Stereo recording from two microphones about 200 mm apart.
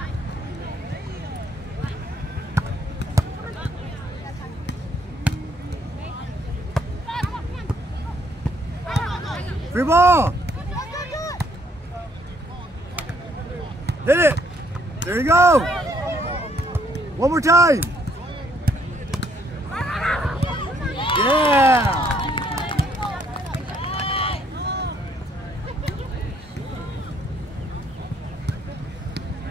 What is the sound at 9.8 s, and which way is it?
Speech, 10° right (ahead or behind).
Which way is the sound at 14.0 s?
10° right (ahead or behind).